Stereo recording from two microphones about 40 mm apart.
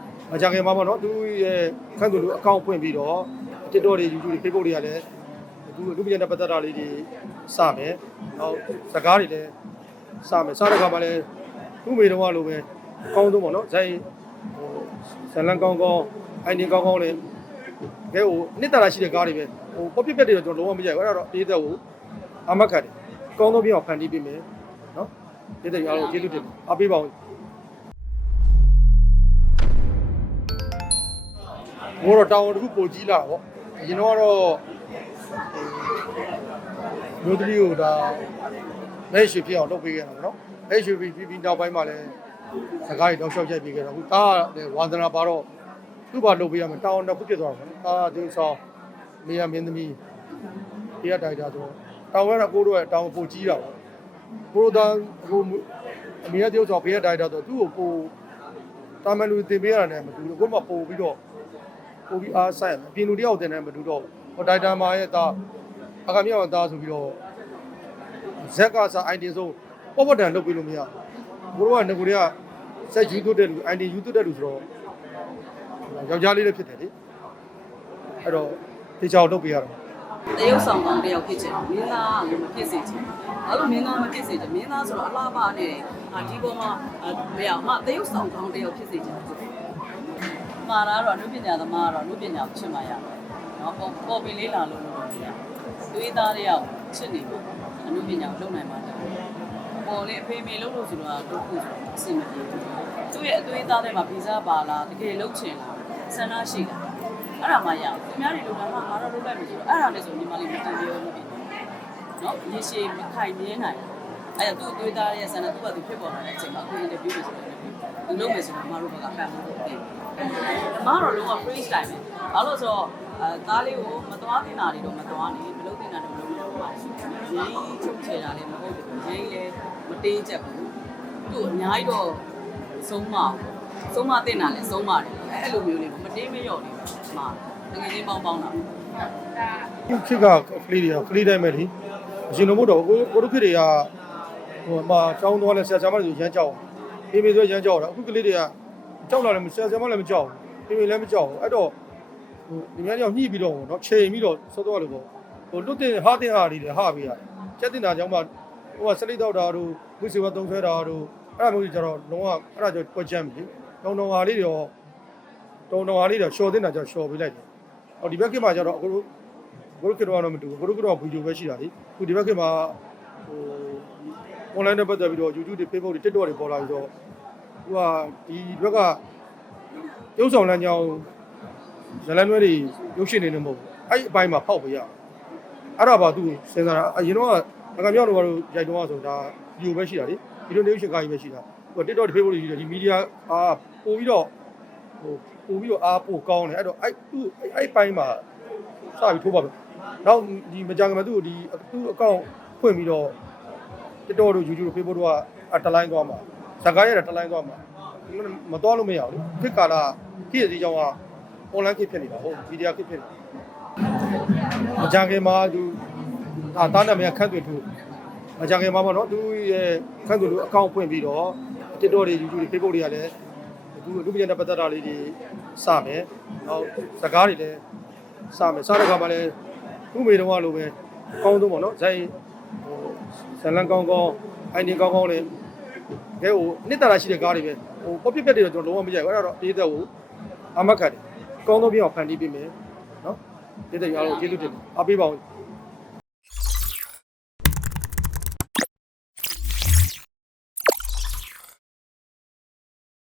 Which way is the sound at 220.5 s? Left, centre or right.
Left.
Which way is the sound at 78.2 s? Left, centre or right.
Left.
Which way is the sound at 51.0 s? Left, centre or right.
Left.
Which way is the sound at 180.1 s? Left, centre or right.
Left.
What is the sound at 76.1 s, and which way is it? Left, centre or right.
A man's voice, left.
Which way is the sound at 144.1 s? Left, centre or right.
Centre.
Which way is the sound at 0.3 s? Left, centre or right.
Left.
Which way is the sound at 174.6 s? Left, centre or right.
Left.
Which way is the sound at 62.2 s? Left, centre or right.
Left.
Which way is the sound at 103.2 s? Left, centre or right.
Centre.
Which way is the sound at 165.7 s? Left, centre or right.
Left.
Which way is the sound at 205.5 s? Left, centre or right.
Left.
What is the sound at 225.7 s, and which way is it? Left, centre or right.
A man's voice, left.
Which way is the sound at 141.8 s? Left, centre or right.
Centre.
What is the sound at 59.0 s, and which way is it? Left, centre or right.
A man's voice, left.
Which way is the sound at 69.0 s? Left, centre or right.
Left.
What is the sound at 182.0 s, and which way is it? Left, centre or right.
Speech, left.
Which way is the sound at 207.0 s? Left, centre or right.
Left.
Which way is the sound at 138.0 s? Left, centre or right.
Centre.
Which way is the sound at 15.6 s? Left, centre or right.
Left.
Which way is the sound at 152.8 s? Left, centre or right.
Left.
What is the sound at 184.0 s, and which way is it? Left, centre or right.
A man's voice, left.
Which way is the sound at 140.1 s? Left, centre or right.
Left.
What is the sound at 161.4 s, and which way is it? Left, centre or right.
Speech, left.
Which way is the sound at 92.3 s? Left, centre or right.
Centre.